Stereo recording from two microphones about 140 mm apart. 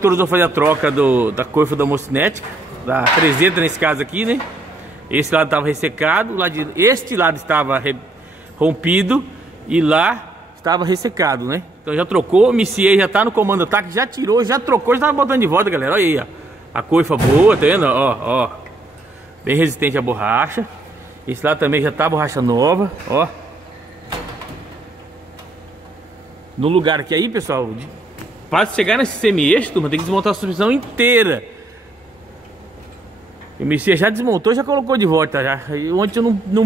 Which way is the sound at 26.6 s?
40° right (ahead or behind).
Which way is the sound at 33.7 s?
10° right (ahead or behind).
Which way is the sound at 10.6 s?
25° right (ahead or behind).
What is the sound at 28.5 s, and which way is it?
A man's voice, 5° left (ahead or behind).